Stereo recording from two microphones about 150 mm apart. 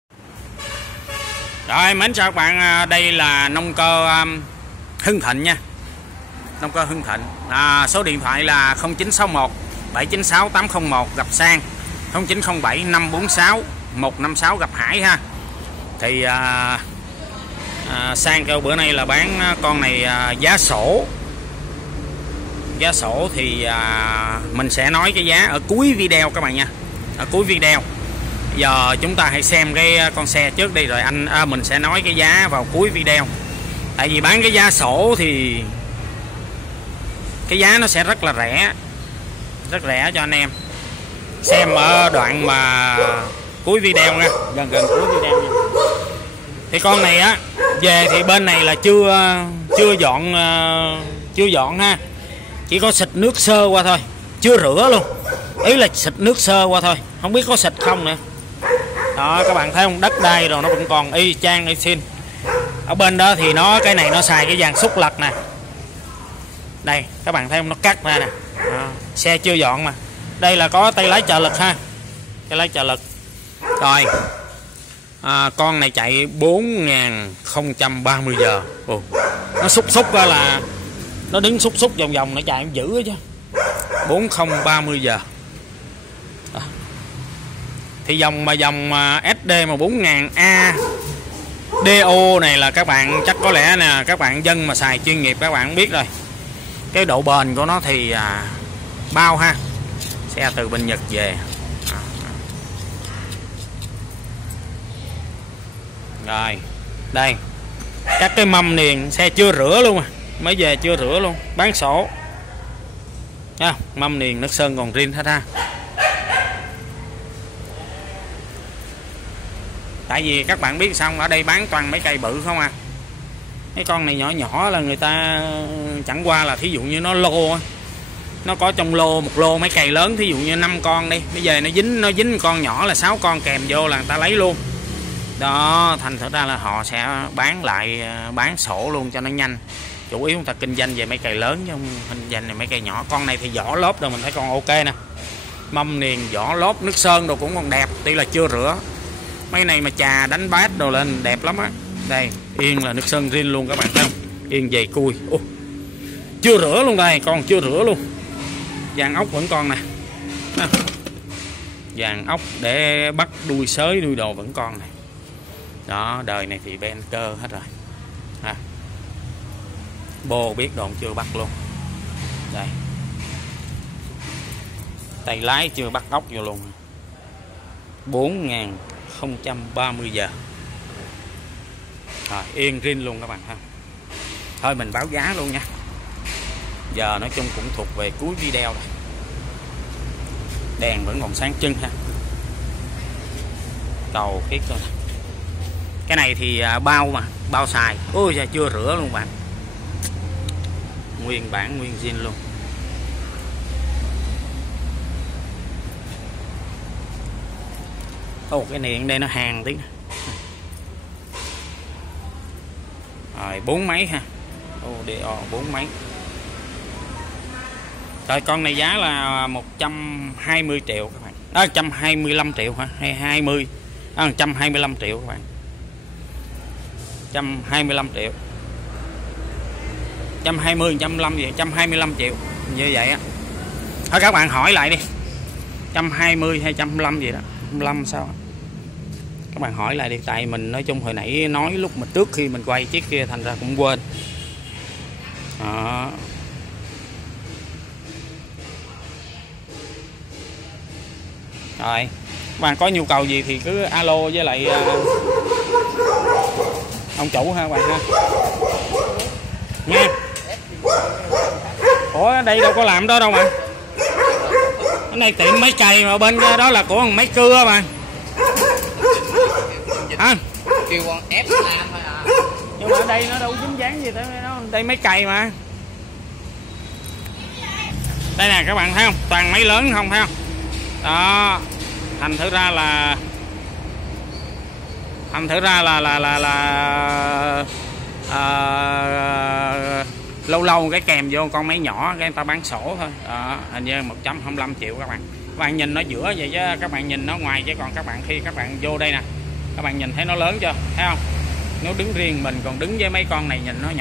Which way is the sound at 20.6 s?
10° left (ahead or behind).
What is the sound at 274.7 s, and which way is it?
Speech, 15° right (ahead or behind).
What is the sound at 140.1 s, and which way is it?
Speech, 10° left (ahead or behind).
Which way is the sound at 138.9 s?
20° right (ahead or behind).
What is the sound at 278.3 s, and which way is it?
Speech, 5° left (ahead or behind).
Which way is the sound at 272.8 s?
35° right (ahead or behind).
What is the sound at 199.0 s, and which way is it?
Speech, 10° left (ahead or behind).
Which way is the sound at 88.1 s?
15° right (ahead or behind).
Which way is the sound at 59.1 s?
15° right (ahead or behind).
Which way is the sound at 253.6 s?
25° left (ahead or behind).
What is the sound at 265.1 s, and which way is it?
A man's voice, 40° right (ahead or behind).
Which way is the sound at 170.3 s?
15° right (ahead or behind).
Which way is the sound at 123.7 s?
25° right (ahead or behind).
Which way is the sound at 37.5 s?
10° right (ahead or behind).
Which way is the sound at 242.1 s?
20° right (ahead or behind).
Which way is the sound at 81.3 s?
40° right (ahead or behind).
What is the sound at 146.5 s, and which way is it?
Speech, 25° right (ahead or behind).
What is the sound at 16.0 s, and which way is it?
Speech, 20° right (ahead or behind).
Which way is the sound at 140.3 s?
5° left (ahead or behind).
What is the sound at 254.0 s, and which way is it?
Speech, 15° left (ahead or behind).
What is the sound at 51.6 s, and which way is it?
Speech, 15° left (ahead or behind).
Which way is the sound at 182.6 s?
5° right (ahead or behind).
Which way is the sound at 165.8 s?
Centre (ahead or behind).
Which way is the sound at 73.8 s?
25° right (ahead or behind).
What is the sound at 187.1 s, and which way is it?
Speech, 15° right (ahead or behind).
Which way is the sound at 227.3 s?
10° right (ahead or behind).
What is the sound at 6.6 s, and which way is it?
A man's voice, centre (ahead or behind).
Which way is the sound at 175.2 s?
5° right (ahead or behind).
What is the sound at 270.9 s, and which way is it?
Speech, 70° right (ahead or behind).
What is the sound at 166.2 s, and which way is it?
Speech, 15° right (ahead or behind).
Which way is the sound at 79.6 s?
20° right (ahead or behind).